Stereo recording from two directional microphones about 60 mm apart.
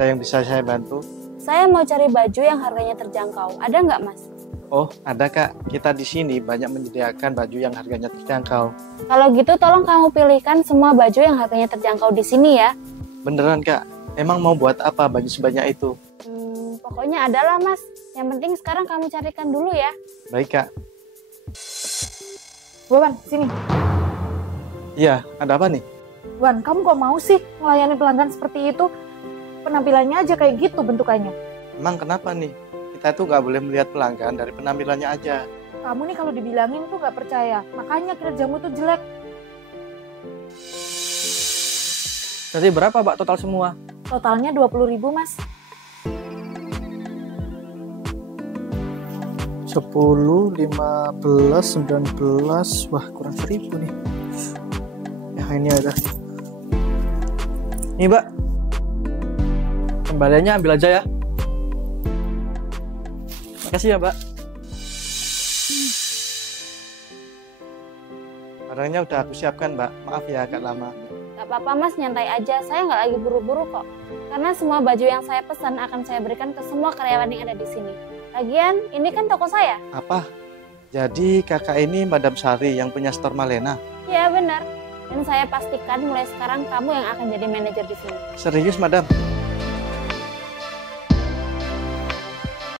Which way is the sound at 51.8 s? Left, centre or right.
Centre.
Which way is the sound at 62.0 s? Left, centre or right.
Centre.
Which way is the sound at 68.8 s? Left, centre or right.
Right.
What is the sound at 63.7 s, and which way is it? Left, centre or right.
Speech, right.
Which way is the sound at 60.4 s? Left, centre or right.
Right.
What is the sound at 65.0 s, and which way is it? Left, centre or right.
Music, centre.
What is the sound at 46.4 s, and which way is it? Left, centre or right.
Music, centre.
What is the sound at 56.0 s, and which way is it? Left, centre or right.
Music, centre.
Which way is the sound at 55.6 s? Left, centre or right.
Right.